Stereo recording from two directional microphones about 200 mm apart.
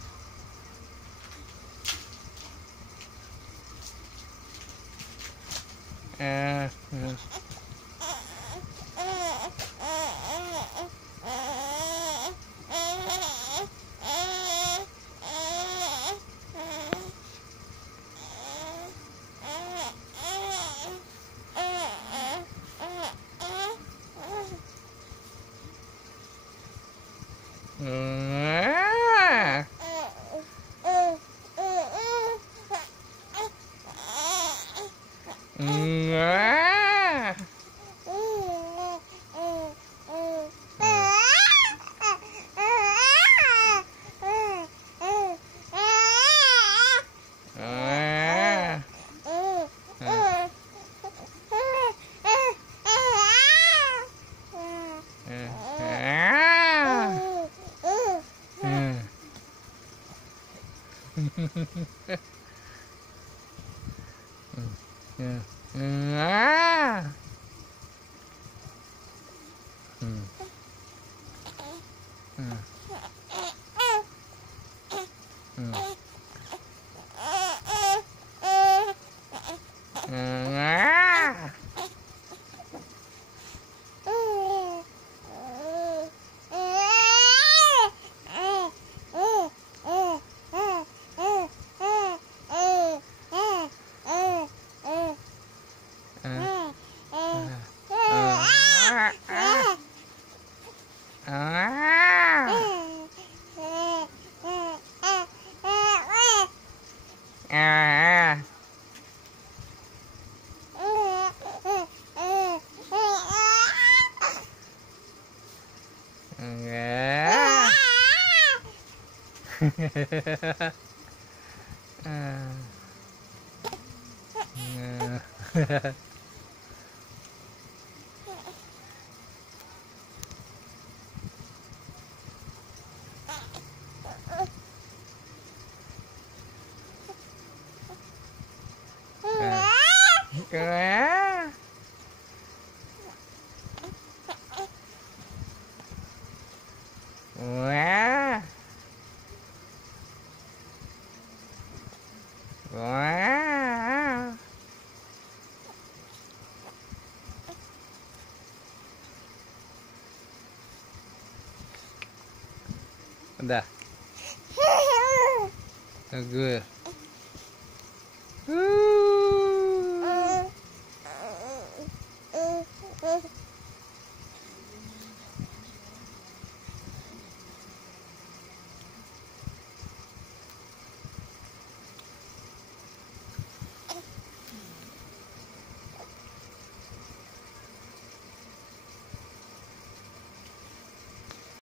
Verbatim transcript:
Uh, yeah. Yeah. Ah. Hmm. Hmm. Hmm. Ah. Udah. Bagus.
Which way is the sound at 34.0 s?
20° right (ahead or behind).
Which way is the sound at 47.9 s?
5° left (ahead or behind).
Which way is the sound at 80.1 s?
5° left (ahead or behind).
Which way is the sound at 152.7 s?
5° left (ahead or behind).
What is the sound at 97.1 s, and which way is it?
Babbling, 25° right (ahead or behind).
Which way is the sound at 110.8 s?
25° right (ahead or behind).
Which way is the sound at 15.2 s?
25° right (ahead or behind).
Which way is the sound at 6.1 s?
Centre (ahead or behind).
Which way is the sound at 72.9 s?
25° right (ahead or behind).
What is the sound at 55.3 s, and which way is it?
Sheep, 5° left (ahead or behind).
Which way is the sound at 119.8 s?
5° left (ahead or behind).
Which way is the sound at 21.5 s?
25° right (ahead or behind).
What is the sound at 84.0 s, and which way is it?
Babbling, 25° right (ahead or behind).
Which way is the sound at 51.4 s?
20° right (ahead or behind).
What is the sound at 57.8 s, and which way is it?
Babbling, 20° right (ahead or behind).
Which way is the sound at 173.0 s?
25° right (ahead or behind).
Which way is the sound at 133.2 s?
20° right (ahead or behind).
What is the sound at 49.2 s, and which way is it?
Babbling, 20° right (ahead or behind).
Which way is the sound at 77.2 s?
25° right (ahead or behind).